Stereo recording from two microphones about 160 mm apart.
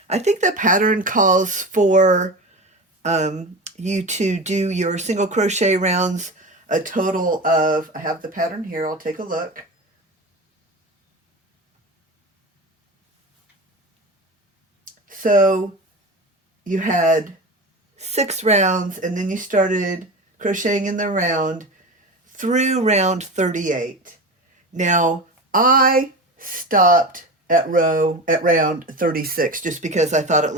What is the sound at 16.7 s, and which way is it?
Speech, 55° right (ahead or behind).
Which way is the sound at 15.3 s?
55° right (ahead or behind).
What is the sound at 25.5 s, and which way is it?
Speech, 60° right (ahead or behind).